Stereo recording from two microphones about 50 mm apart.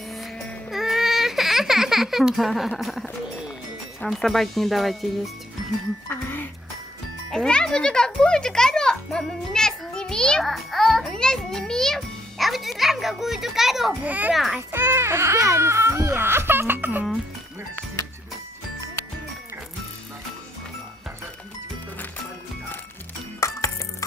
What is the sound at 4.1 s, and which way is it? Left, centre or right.
Speech, centre.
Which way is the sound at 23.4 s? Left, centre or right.
Left.